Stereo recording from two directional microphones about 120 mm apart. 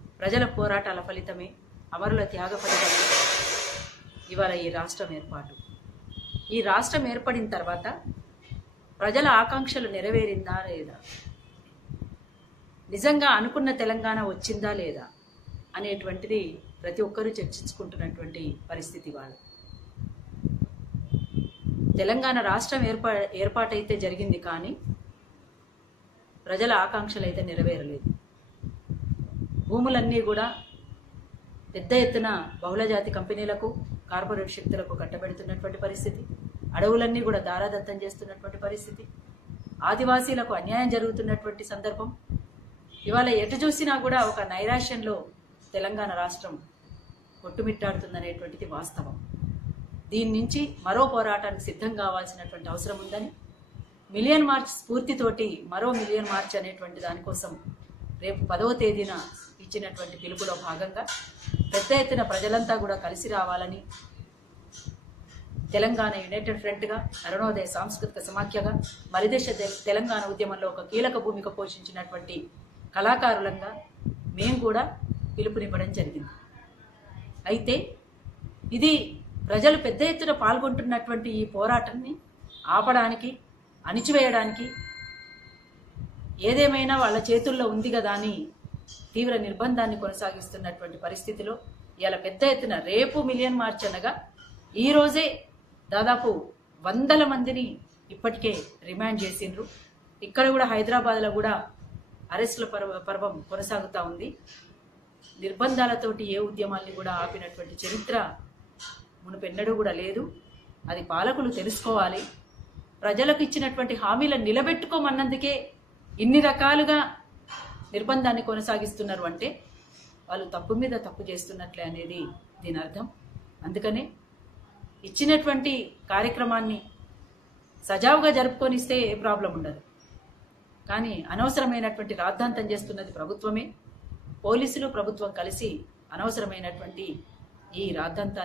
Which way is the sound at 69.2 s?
5° right (ahead or behind).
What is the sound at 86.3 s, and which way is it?
A woman's voice, 10° right (ahead or behind).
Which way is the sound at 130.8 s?
10° right (ahead or behind).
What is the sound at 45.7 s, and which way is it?
A woman's voice, 10° right (ahead or behind).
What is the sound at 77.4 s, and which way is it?
A woman's voice, 10° right (ahead or behind).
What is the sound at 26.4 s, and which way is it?
A woman's voice, 10° right (ahead or behind).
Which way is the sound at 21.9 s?
Centre (ahead or behind).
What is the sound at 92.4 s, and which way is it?
A woman's voice, 10° right (ahead or behind).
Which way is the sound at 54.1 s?
10° right (ahead or behind).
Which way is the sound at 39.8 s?
15° right (ahead or behind).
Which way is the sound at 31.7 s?
15° right (ahead or behind).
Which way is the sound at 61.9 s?
10° right (ahead or behind).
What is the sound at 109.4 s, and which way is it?
Speech, 5° right (ahead or behind).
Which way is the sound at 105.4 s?
10° right (ahead or behind).